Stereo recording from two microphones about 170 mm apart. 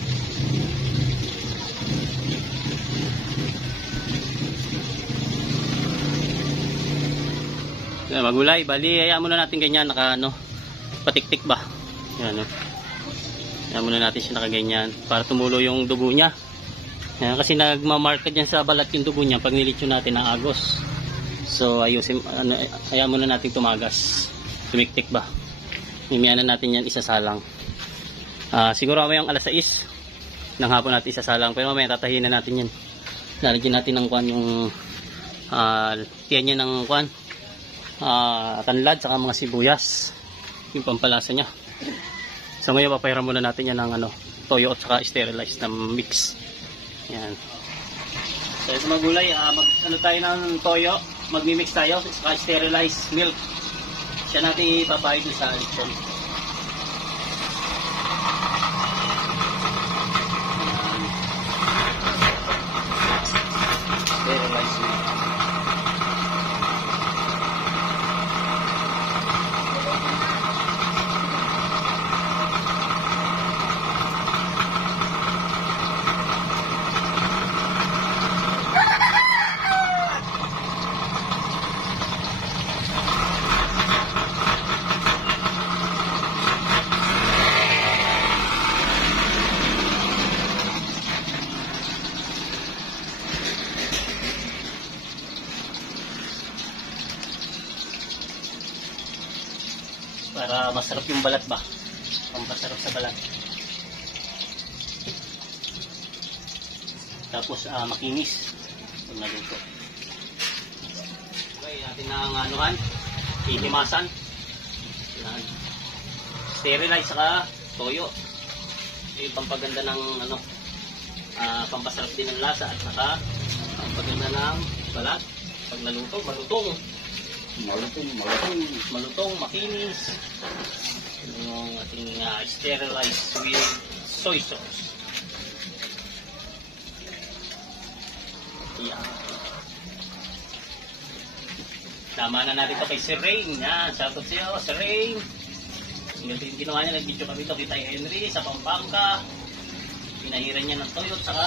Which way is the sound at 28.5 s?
5° right (ahead or behind).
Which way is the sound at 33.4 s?
30° right (ahead or behind).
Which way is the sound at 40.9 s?
30° right (ahead or behind).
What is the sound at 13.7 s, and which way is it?
A man's voice, centre (ahead or behind).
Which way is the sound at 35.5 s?
Centre (ahead or behind).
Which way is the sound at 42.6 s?
15° right (ahead or behind).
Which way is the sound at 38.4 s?
15° right (ahead or behind).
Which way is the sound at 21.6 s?
20° right (ahead or behind).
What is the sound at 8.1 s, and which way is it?
A man's voice, 5° right (ahead or behind).